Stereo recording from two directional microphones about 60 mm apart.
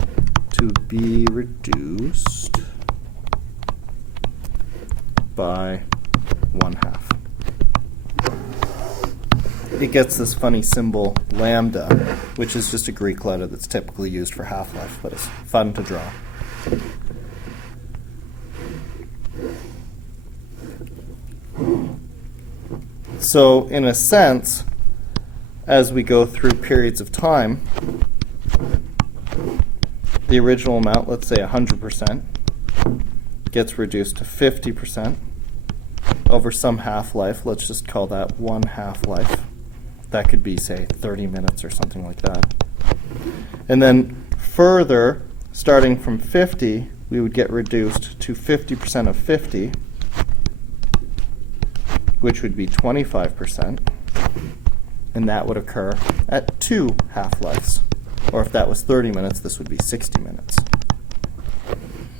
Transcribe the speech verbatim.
to be reduced by one half. It gets this funny symbol lambda, which is just a Greek letter that's typically used for half-life, but it's fun to draw. So in a sense, as we go through periods of time, the original amount, let's say one hundred percent, gets reduced to fifty percent over some half-life. Let's just call that one half-life. That could be, say, thirty minutes or something like that. And then further, starting from fifty, we would get reduced to fifty percent of fifty, which would be twenty-five percent. And that would occur at two half-lives. Or if that was thirty minutes, this would be sixty minutes.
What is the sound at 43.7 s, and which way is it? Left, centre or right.
Speech, left.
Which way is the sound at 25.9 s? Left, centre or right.
Left.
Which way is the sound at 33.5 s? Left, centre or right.
Left.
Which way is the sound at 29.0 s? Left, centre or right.
Centre.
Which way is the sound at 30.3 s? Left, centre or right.
Left.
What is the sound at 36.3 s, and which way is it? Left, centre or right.
Speech, left.